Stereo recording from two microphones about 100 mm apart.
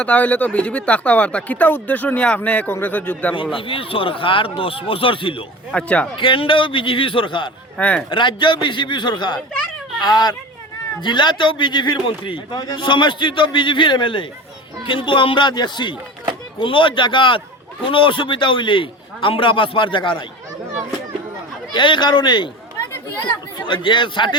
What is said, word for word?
তাহলে তো বিজেপি থাকতে পারতা কিতা উদ্দেশ্য নিয়ে আপনি কংগ্রেসে যোগদান করলেন? বিজেপি সরকার দশ বছর ছিল। আচ্ছা, কেন্দ্রেও বিজেপি সরকার, হ্যাঁ, রাজ্যেও বিজেপি সরকার, আর জেলাতেও বিজেপির মন্ত্রী, সমষ্টিতেও বিজেপির এমএলএ। কিন্তু আমরা দেখছি কোনো জায়গা কোনো অসুবিধা হইলে আমরা বাঁচবার জায়গা নাই। এই কারণে যে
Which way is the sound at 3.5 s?
65° left (ahead or behind).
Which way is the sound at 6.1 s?
60° left (ahead or behind).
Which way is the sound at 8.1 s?
55° left (ahead or behind).